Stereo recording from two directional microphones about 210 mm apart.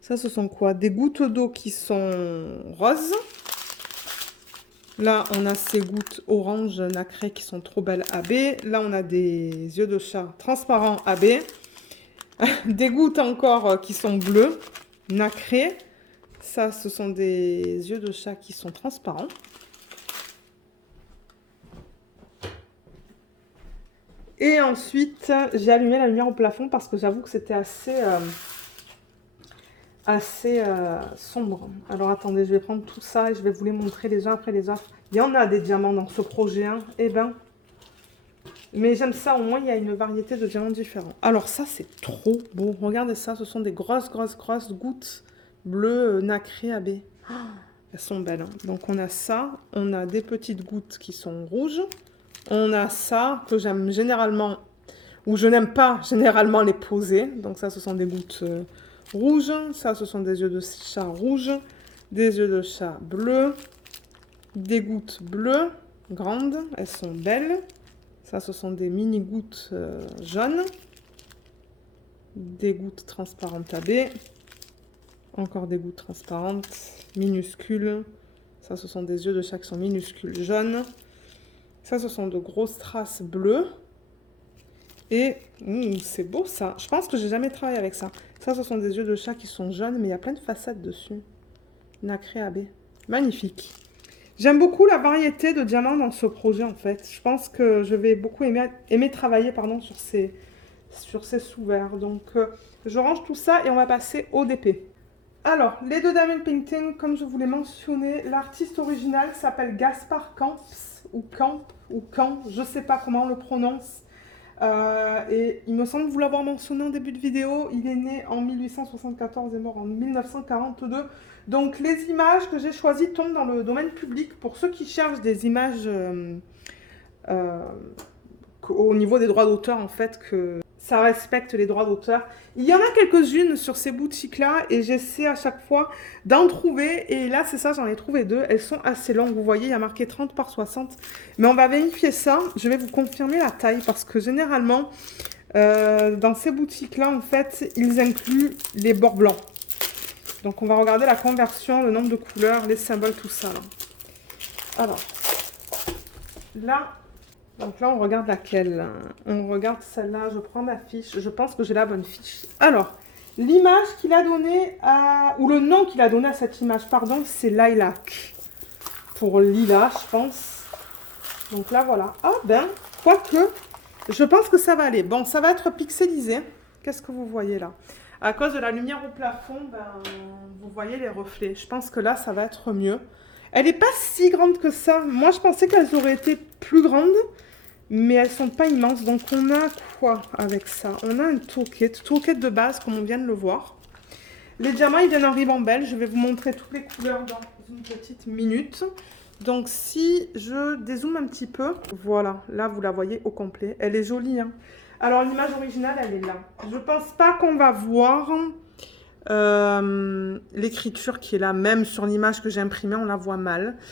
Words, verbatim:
Ça, ce sont quoi? Des gouttes d'eau qui sont roses. Là, on a ces gouttes orange nacrées qui sont trop belles A B. Là, on a des yeux de chat transparents A B. Des gouttes encore qui sont bleues, nacrées. Ça, ce sont des yeux de chat qui sont transparents. Et ensuite, j'ai allumé la lumière au plafond parce que j'avoue que c'était assez, euh, assez euh, sombre. Alors attendez, je vais prendre tout ça et je vais vous les montrer les uns après les autres. Il y en a des diamants dans ce projet, hein. Eh ben, mais j'aime ça, au moins il y a une variété de diamants différents. Alors ça, c'est trop beau. Regardez ça, ce sont des grosses, grosses, grosses gouttes bleues nacrées A B. Oh, elles sont belles, hein. Donc on a ça, on a des petites gouttes qui sont rouges. On a ça que j'aime généralement, ou je n'aime pas généralement les poser. Donc ça, ce sont des gouttes euh, rouges. Ça, ce sont des yeux de chat rouges. Des yeux de chat bleus. Des gouttes bleues, grandes. Elles sont belles. Ça, ce sont des mini gouttes euh, jaunes. Des gouttes transparentes A B. Encore des gouttes transparentes, minuscules. Ça, ce sont des yeux de chat qui sont minuscules, jaunes. Ça, ce sont de grosses traces bleues. Et mmh, c'est beau ça. Je pense que j'ai jamais travaillé avec ça. Ça, ce sont des yeux de chat qui sont jaunes, mais il y a plein de facettes dessus. Nacré A B. Magnifique. J'aime beaucoup la variété de diamants dans ce projet, en fait. Je pense que je vais beaucoup aimer, aimer travailler pardon, sur ces, sur ces sous-verts. Donc, euh, je range tout ça et on va passer au D P. Alors, les deux diamond painting, comme je vous l'ai mentionné, l'artiste original s'appelle Gaspard Camps, ou Camp, ou Camp, je ne sais pas comment on le prononce. Euh, et il me semble vous l'avoir mentionné en début de vidéo, il est né en mille huit cent soixante-quatorze et mort en mille neuf cent quarante-deux. Donc les images que j'ai choisies tombent dans le domaine public. Pour ceux qui cherchent des images euh, euh, au niveau des droits d'auteur, en fait, que ça respecte les droits d'auteur. Il y en a quelques-unes sur ces boutiques-là et j'essaie à chaque fois d'en trouver. Et là, c'est ça, j'en ai trouvé deux. Elles sont assez longues, vous voyez, il y a marqué trente par soixante. Mais on va vérifier ça. Je vais vous confirmer la taille parce que généralement, euh, dans ces boutiques-là, en fait, ils incluent les bords blancs. Donc, on va regarder la conversion, le nombre de couleurs, les symboles, tout ça. Là. Alors, là... Donc là, on regarde laquelle? On regarde celle-là. Je prends ma fiche. Je pense que j'ai la bonne fiche. Alors, l'image qu'il a donnée à... Ou le nom qu'il a donné à cette image, pardon, c'est Lilac. Pour Lila, je pense. Donc là, voilà. Ah ben, quoique, je pense que ça va aller. Bon, ça va être pixelisé. Qu'est-ce que vous voyez là? À cause de la lumière au plafond, ben, vous voyez les reflets. Je pense que là, ça va être mieux. Elle n'est pas si grande que ça. Moi, je pensais qu'elles auraient été plus grandes. Mais elles ne sont pas immenses. Donc, on a quoi avec ça? On a un toolkit. Toolkit de base, comme on vient de le voir. Les diamants, ils viennent en ribambelle. Je vais vous montrer toutes les couleurs dans une petite minute. Donc, si je dézoome un petit peu, voilà. Là, vous la voyez au complet. Elle est jolie, hein. Alors, l'image originale, elle est là. Je ne pense pas qu'on va voir euh, l'écriture qui est là. Même sur l'image que j'ai imprimée, on la voit mal.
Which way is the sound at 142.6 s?
50° left (ahead or behind).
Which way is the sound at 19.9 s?
25° left (ahead or behind).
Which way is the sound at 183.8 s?
50° left (ahead or behind).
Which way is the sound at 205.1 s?
55° left (ahead or behind).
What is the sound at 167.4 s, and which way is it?
A woman's voice, 55° left (ahead or behind).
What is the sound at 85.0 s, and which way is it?
Speech, 30° left (ahead or behind).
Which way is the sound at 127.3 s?
50° left (ahead or behind).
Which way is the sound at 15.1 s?
35° left (ahead or behind).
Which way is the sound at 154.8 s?
65° left (ahead or behind).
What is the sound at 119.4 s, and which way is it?
A woman's voice, 50° left (ahead or behind).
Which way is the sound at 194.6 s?
55° left (ahead or behind).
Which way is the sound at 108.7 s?
50° left (ahead or behind).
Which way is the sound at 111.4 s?
50° left (ahead or behind).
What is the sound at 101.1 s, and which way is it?
Speech, 60° left (ahead or behind).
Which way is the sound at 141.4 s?
45° left (ahead or behind).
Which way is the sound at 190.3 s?
60° left (ahead or behind).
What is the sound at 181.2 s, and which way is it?
A woman's voice, 5° left (ahead or behind).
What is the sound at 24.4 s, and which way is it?
Speech, 55° left (ahead or behind).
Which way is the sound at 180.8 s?
15° right (ahead or behind).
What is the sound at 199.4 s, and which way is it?
Speech, 30° left (ahead or behind).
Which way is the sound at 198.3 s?
55° left (ahead or behind).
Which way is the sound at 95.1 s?
50° left (ahead or behind).